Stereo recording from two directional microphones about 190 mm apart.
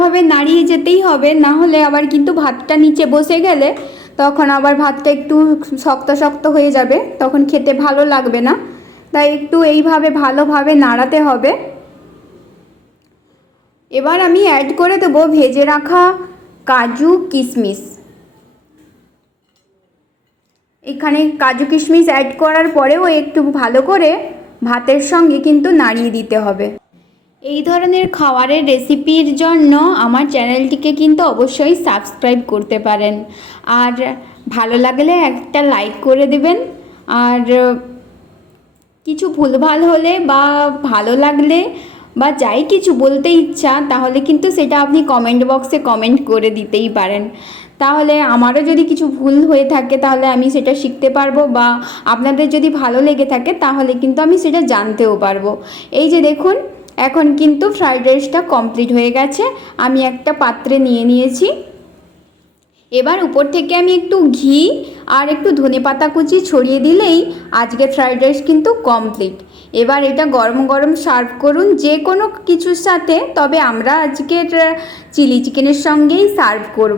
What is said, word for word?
ভাবে নাড়িয়ে যেতেই হবে, না হলে আবার কিন্তু ভাতটা নিচে বসে গেলে তখন আবার ভাতটা একটু শক্ত শক্ত হয়ে যাবে, তখন খেতে ভালো লাগবে না। তাই একটু এইভাবে ভালোভাবে নাড়াতে হবে। এবার আমি অ্যাড করে দেব ভেজে রাখা কাজু কিশমিশ। এখানে কাজু কিশমিশ অ্যাড করার পরেও একটু ভালো করে ভাতের সঙ্গে কিন্তু নাড়িয়ে দিতে হবে। এই ধরনের খাবারের রেসিপির জন্য আমার চ্যানেলটিকে কিন্তু অবশ্যই সাবস্ক্রাইব করতে পারেন, আর ভালো লাগলে একটা লাইক করে দেবেন। আর কিছু ভুলভাল হলে বা ভালো লাগলে বা যাই কিছু বলতে ইচ্ছা তাহলে কিন্তু সেটা আপনি কমেন্ট বক্সে কমেন্ট করে দিতেই পারেন। তাহলে আমারও যদি কিছু ভুল হয়ে থাকে তাহলে আমি সেটা শিখতে পারবো, বা আপনাদের যদি ভালো লেগে থাকে তাহলে কিন্তু আমি সেটা জানতেও পারবো। এই যে দেখুন, এখন কিন্তু ফ্রাইড রাইসটা কমপ্লিট হয়ে গেছে। আমি একটা পাত্রে নিয়ে নিয়েছি। এবার উপর থেকে আমি একটু ঘি আর একটু ধনেপাতা কুচি ছড়িয়ে দিলেই আজকে ফ্রাইড রাইস কিন্তু কমপ্লিট। এবার এটা গরম গরম সার্ভ করুন যে কোনো কিছুর সাথে, তবে আমরা আজকের চিলি চিকেনের সঙ্গেই সার্ভ করব।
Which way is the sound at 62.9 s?
25° left (ahead or behind).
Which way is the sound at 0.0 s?
30° left (ahead or behind).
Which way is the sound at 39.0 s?
25° left (ahead or behind).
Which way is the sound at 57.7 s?
20° left (ahead or behind).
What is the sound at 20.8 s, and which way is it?
A woman's voice, 10° left (ahead or behind).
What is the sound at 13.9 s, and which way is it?
A woman's voice, 20° left (ahead or behind).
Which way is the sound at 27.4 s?
35° left (ahead or behind).